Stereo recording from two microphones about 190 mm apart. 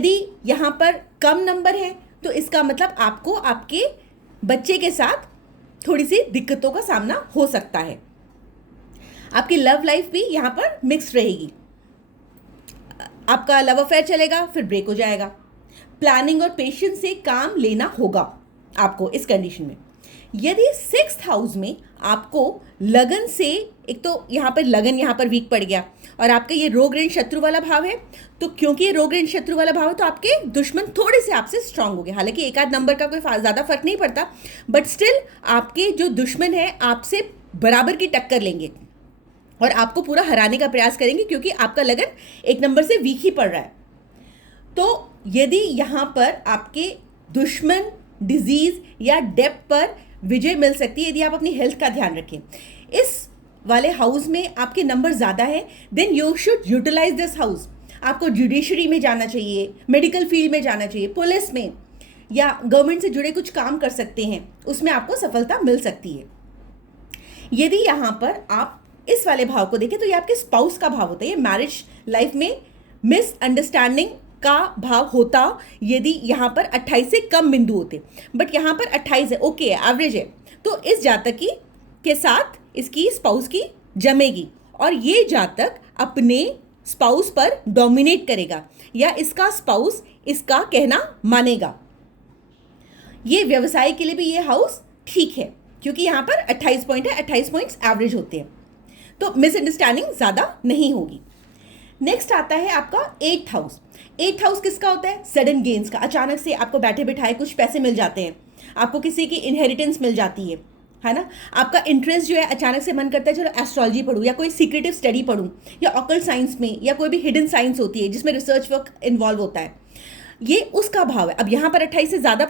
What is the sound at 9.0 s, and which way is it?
A woman's voice, 45° right (ahead or behind).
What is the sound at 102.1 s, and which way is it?
A woman's voice, 45° right (ahead or behind).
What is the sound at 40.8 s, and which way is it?
A woman's voice, 45° right (ahead or behind).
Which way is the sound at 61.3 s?
45° right (ahead or behind).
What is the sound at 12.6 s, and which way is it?
A woman's voice, 45° right (ahead or behind).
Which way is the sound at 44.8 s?
45° right (ahead or behind).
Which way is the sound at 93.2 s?
45° right (ahead or behind).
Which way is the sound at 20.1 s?
50° right (ahead or behind).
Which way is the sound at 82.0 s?
40° right (ahead or behind).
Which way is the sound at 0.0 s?
45° right (ahead or behind).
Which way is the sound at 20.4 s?
45° right (ahead or behind).